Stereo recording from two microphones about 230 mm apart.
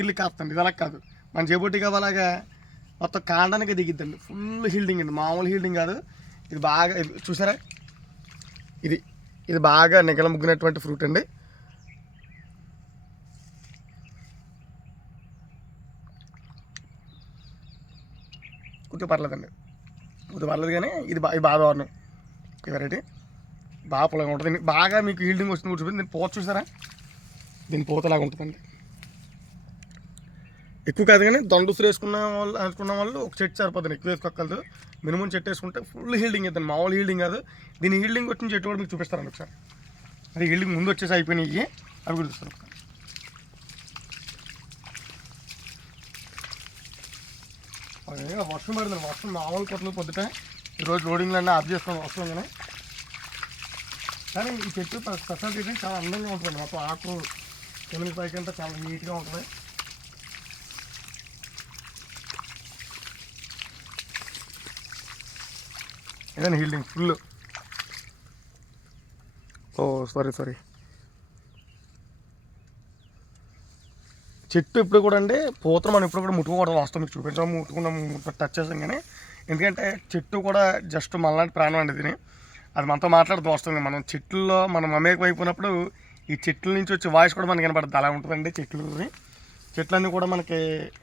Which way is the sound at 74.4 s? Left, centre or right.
Left.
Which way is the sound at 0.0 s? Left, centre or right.
Centre.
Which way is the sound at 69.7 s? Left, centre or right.
Centre.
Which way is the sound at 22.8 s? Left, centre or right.
Centre.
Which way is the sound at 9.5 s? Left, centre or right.
Centre.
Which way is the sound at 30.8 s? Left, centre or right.
Right.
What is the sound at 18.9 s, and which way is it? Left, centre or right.
A man's voice, centre.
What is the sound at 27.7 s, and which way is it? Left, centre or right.
Speech, right.